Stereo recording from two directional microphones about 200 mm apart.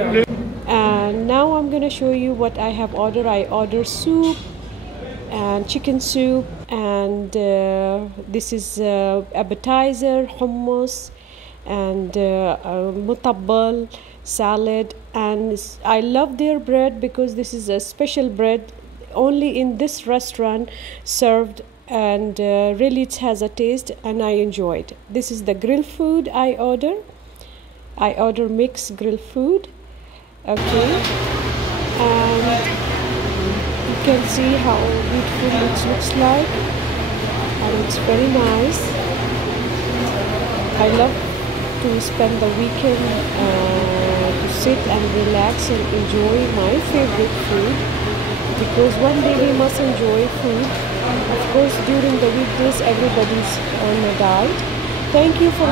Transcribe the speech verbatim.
And now I'm gonna show you what I have ordered. I ordered soup and chicken soup, and uh, this is uh, appetizer, hummus, and uh, uh, mutabbal, salad. And I love their bread because this is a special bread only in this restaurant served, and uh, really it has a taste and I enjoyed. This is the grill food I order. I order mixed grill food. Okay, and you can see how beautiful it looks like, and it's very nice. I love to spend the weekend uh, to sit and relax and enjoy my favorite food, because one day we must enjoy food. Of course, during the weekdays everybody's on a diet. Thank you for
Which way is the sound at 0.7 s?
40° right (ahead or behind).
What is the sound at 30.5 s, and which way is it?
A woman's voice, 35° right (ahead or behind).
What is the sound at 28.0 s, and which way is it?
A woman's voice, 35° right (ahead or behind).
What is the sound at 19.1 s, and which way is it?
A woman's voice, 35° right (ahead or behind).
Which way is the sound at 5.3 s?
35° right (ahead or behind).